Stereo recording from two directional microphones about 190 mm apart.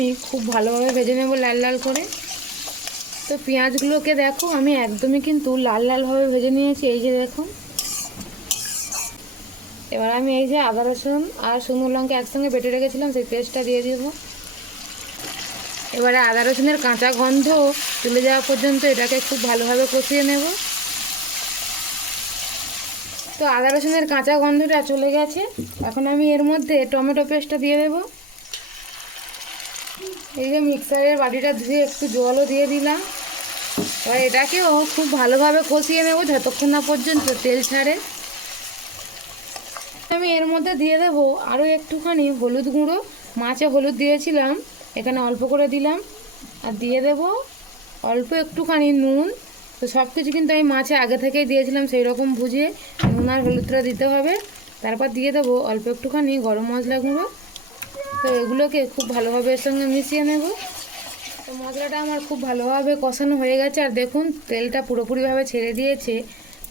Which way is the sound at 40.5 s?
55° right (ahead or behind).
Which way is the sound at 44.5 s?
50° right (ahead or behind).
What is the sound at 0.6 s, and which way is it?
Speech, 50° right (ahead or behind).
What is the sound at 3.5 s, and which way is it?
Speech, 50° right (ahead or behind).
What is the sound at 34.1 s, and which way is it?
Speech, 55° right (ahead or behind).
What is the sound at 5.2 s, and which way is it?
Speech, 30° right (ahead or behind).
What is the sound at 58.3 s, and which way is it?
Speech, 55° right (ahead or behind).